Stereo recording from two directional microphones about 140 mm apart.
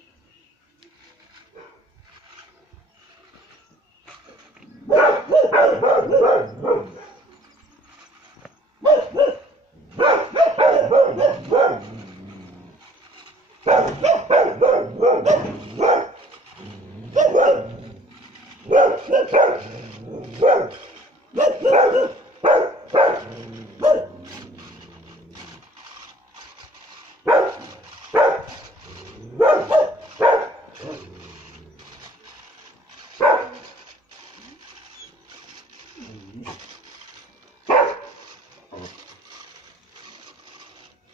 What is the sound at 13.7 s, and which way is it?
Dog, 55° right (ahead or behind).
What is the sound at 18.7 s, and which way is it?
Dog, 70° right (ahead or behind).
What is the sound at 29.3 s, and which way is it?
Dog, 10° right (ahead or behind).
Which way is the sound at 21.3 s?
60° right (ahead or behind).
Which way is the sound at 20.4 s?
55° right (ahead or behind).